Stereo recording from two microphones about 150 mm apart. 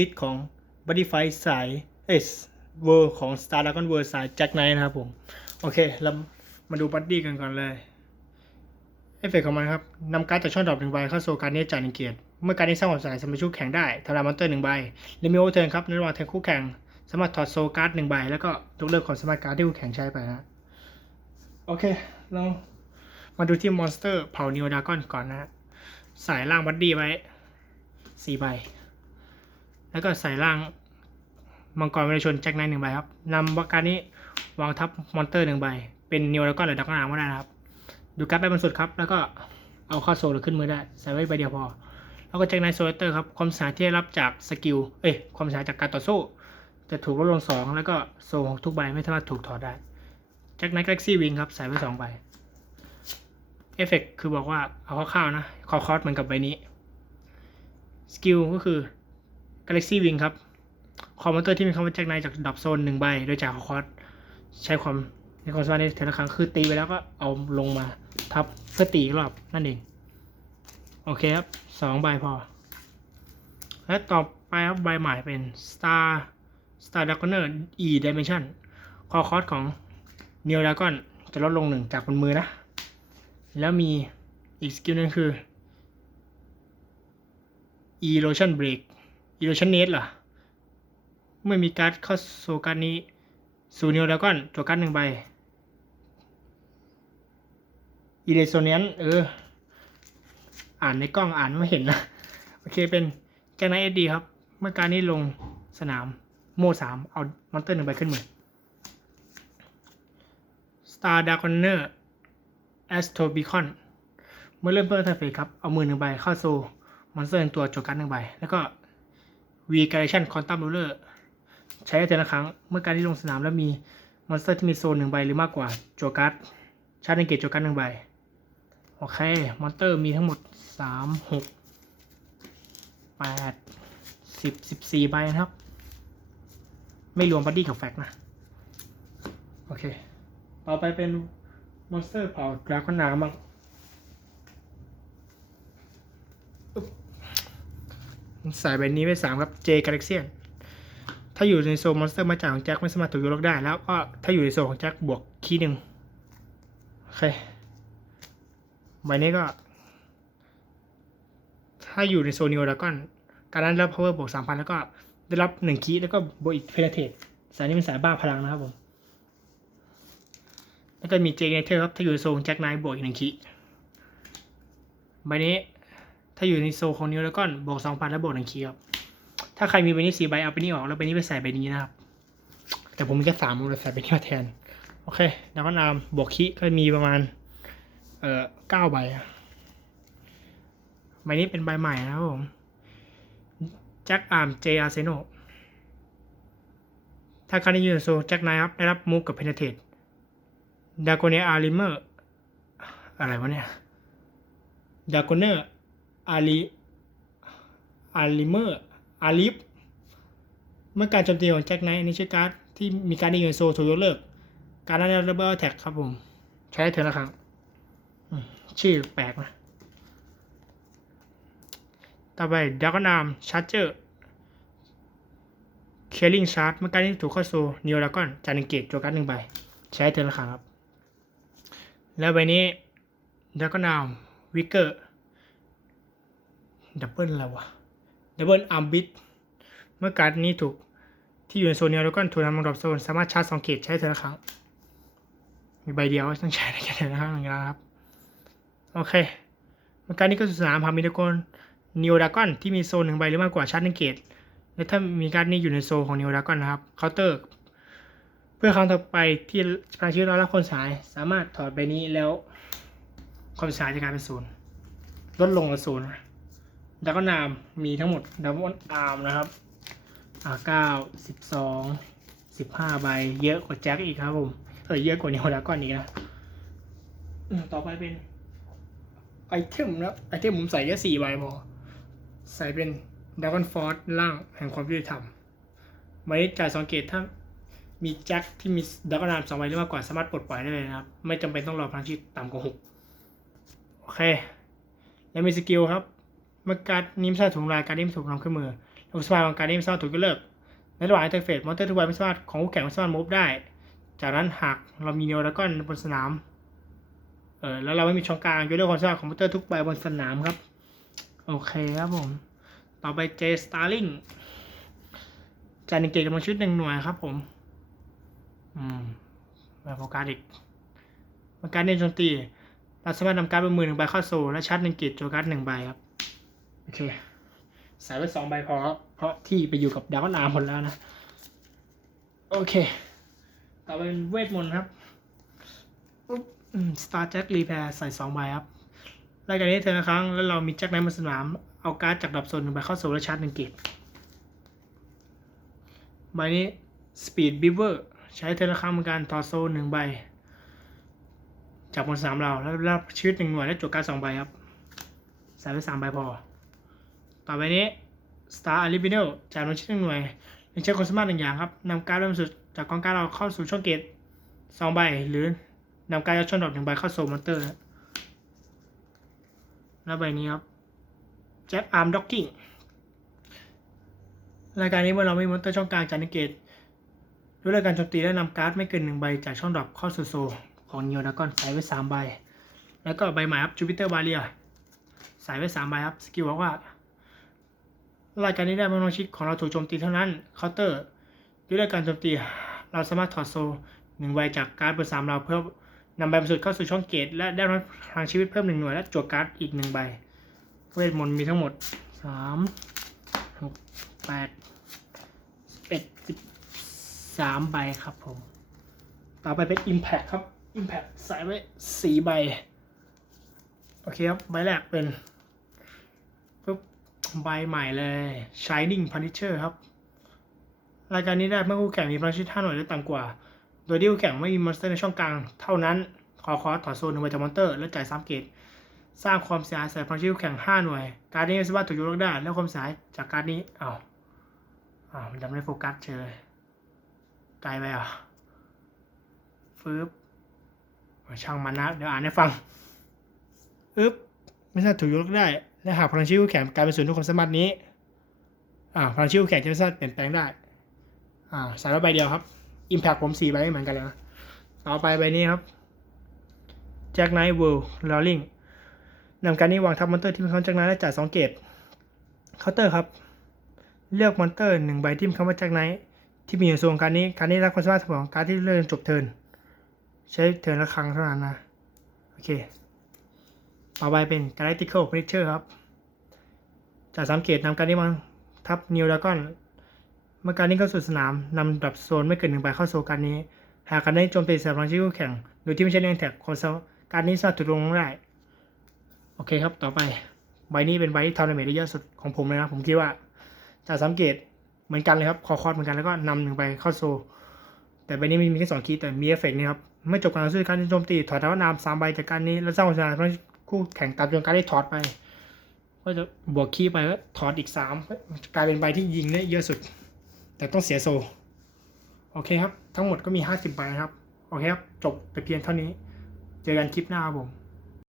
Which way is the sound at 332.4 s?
35° right (ahead or behind).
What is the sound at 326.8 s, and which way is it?
Speech, 25° right (ahead or behind).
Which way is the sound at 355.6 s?
20° right (ahead or behind).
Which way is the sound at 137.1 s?
25° right (ahead or behind).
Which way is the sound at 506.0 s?
40° right (ahead or behind).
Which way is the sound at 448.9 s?
55° left (ahead or behind).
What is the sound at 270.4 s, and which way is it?
Speech, 20° right (ahead or behind).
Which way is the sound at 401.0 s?
20° left (ahead or behind).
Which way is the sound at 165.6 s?
20° right (ahead or behind).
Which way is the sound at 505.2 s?
40° right (ahead or behind).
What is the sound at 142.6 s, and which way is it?
Speech, 25° right (ahead or behind).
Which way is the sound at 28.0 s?
20° right (ahead or behind).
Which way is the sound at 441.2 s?
5° left (ahead or behind).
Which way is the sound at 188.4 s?
60° right (ahead or behind).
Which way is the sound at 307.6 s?
10° left (ahead or behind).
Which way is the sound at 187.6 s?
65° right (ahead or behind).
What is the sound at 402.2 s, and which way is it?
Speech, 25° right (ahead or behind).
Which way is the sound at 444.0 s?
65° left (ahead or behind).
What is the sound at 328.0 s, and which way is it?
Speech, centre (ahead or behind).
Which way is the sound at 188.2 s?
65° right (ahead or behind).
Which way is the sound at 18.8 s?
25° right (ahead or behind).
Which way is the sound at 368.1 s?
10° left (ahead or behind).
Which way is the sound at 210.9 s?
45° left (ahead or behind).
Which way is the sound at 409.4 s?
20° right (ahead or behind).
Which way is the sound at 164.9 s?
Centre (ahead or behind).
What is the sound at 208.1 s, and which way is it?
Speech, 40° left (ahead or behind).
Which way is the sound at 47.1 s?
25° right (ahead or behind).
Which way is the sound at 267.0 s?
Centre (ahead or behind).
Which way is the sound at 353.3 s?
5° left (ahead or behind).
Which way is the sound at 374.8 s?
10° left (ahead or behind).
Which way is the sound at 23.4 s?
10° left (ahead or behind).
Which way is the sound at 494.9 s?
25° right (ahead or behind).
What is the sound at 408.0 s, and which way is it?
Speech, 10° right (ahead or behind).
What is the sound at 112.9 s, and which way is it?
Speech, centre (ahead or behind).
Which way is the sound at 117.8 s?
10° right (ahead or behind).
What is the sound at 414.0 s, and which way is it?
Speech, 10° left (ahead or behind).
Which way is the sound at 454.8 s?
20° right (ahead or behind).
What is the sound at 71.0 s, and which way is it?
Speech, 35° right (ahead or behind).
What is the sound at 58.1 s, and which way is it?
Speech, 5° right (ahead or behind).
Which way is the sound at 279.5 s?
10° left (ahead or behind).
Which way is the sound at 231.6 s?
15° right (ahead or behind).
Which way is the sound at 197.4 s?
5° left (ahead or behind).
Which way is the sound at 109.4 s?
20° right (ahead or behind).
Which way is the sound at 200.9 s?
5° left (ahead or behind).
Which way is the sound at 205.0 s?
45° left (ahead or behind).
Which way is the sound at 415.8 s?
5° left (ahead or behind).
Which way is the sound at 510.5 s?
55° left (ahead or behind).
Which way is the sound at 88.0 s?
5° right (ahead or behind).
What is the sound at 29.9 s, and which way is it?
Speech, 10° right (ahead or behind).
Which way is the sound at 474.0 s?
30° right (ahead or behind).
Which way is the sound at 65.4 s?
20° right (ahead or behind).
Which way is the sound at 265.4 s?
25° left (ahead or behind).